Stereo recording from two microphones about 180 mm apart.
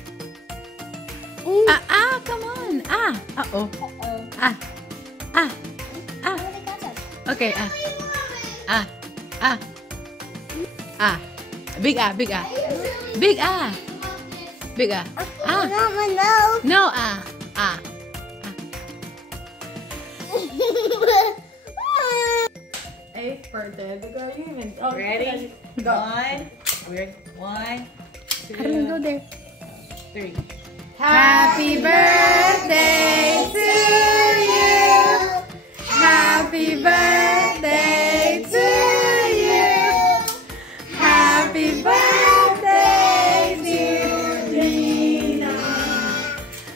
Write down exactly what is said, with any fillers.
E. Ah, ah, come on. Ah, uh-oh. Uh-oh. Ah, ah, ah. Okay, ah. Ah, ah. Ah. Big ah, big ah. Big ah. Big ah. Ah. No ah. Ah. Eighth birthday. Oh, ready? Go. One. Weird. One. Two. How do we go there? Three. Happy birthday to you. Happy birthday to you. Happy birthday.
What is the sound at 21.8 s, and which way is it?
Music, 30° left (ahead or behind).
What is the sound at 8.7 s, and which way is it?
Speech, centre (ahead or behind).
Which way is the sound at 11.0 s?
Centre (ahead or behind).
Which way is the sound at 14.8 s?
5° left (ahead or behind).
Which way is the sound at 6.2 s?
10° left (ahead or behind).